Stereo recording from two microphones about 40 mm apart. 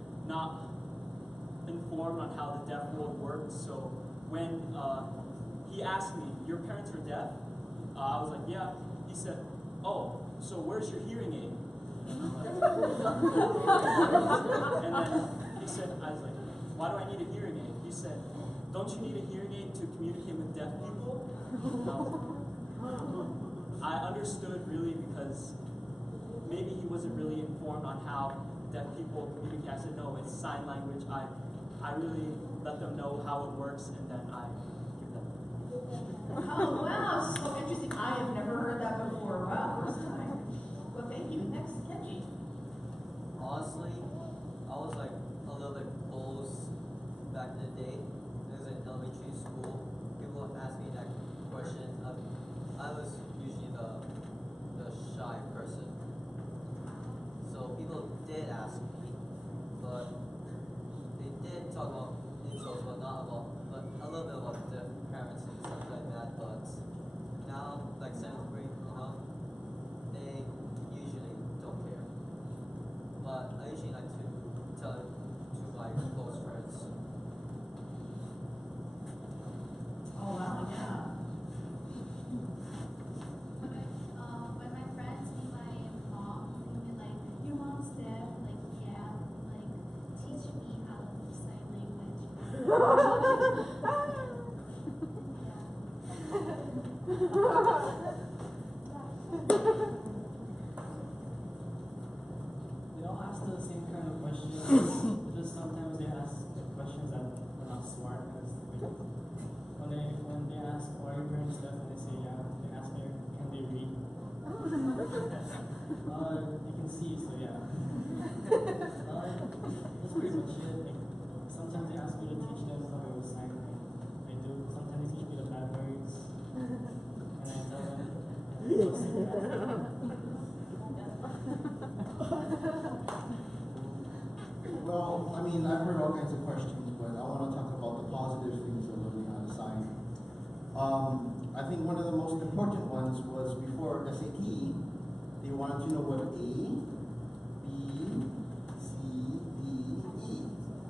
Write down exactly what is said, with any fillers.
not informed on how the deaf world works. So when uh, he asked me, your parents are deaf? Uh, I was like, yeah. He said, oh, so where's your hearing aid? And I'm like, and then he said, I was like, why do I need a hearing aid? He said, don't you need a hearing aid to communicate with deaf people? Um, I understood really because maybe he wasn't really informed on how deaf people communicate. I said, no, it's sign language. I, I really let them know how it works, and then I give them. Oh, wow, so interesting. I have never heard that before. Wow, first time. Well, thank you. Next, Kenji. Honestly, I was like a little bit close back in the day. There was an elementary school. People asked me that question. Um, I was usually the the shy person, so people did ask me, but they did talk about insults, but not about, but a little bit about the parents and stuff like that. But now, like seventh grade, you know, they usually don't care. But I usually like to tell it to my close friends. Oh wow, yeah. They all ask the same kind of questions. Just sometimes they ask questions that are not smart. When they when they ask why are your parents deaf, and they say yeah, they ask me can they read. uh, they can see, so yeah. Uh, that's pretty much it. Like, sometimes they ask me to teach them something with sign language. I do. Sometimes they teach me the bad words, and I tell them. Well, I mean, I've heard all kinds of questions, but I want to talk about the positive things of learning how to sign. Um, I think one of the most important ones was before S A T, they wanted to know what A, B,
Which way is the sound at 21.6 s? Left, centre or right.
Centre.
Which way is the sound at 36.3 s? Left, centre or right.
Left.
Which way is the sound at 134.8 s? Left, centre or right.
Centre.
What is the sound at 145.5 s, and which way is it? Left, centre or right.
A man's voice, centre.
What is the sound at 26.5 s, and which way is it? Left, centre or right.
A man's voice, centre.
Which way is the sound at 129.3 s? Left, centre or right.
Centre.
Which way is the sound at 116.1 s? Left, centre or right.
Centre.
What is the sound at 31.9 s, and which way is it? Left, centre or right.
A man's voice, centre.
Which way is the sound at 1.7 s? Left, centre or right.
Centre.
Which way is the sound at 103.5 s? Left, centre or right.
Left.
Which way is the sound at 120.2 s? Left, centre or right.
Left.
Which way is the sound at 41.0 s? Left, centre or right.
Centre.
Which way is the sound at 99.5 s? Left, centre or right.
Centre.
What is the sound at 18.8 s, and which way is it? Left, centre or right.
Speech, centre.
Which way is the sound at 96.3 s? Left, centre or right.
Centre.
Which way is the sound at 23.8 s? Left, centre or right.
Centre.